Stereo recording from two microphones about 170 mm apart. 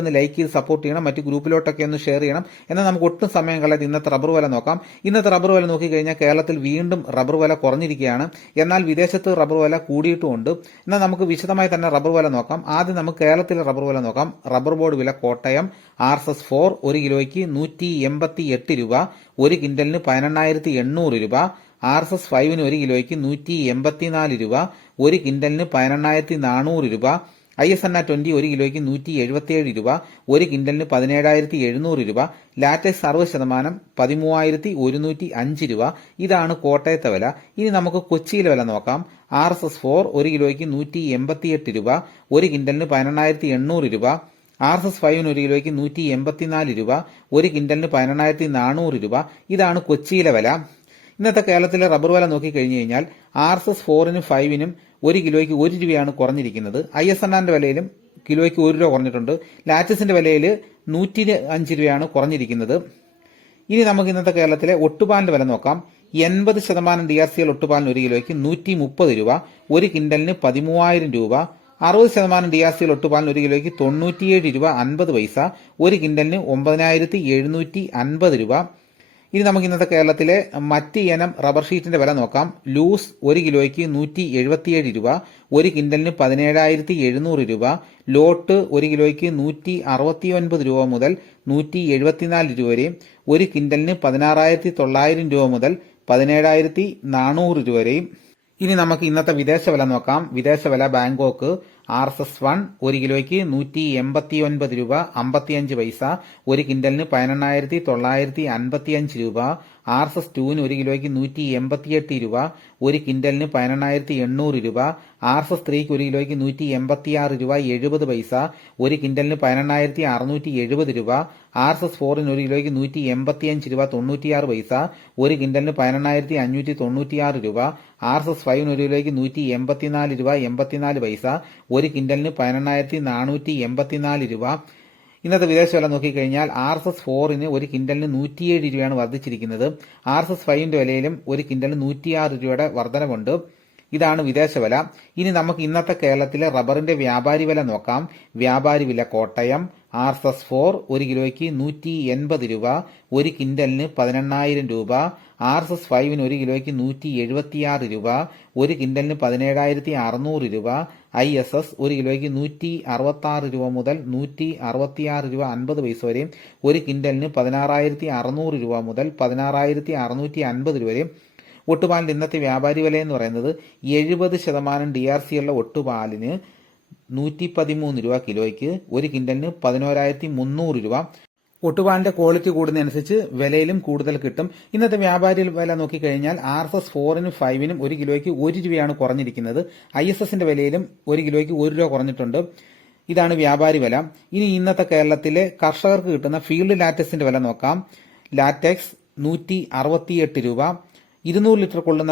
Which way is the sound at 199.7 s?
25° left (ahead or behind).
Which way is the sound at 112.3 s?
20° left (ahead or behind).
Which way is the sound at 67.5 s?
40° left (ahead or behind).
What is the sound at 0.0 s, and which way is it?
Speech, 20° left (ahead or behind).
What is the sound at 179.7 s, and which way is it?
A man's voice, 15° left (ahead or behind).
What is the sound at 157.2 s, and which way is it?
Speech, 20° left (ahead or behind).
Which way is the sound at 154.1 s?
20° left (ahead or behind).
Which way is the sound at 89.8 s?
30° left (ahead or behind).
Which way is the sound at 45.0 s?
25° left (ahead or behind).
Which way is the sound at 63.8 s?
25° left (ahead or behind).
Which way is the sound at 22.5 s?
25° left (ahead or behind).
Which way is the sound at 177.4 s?
20° left (ahead or behind).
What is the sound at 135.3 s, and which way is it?
Speech, 15° left (ahead or behind).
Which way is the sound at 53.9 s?
35° left (ahead or behind).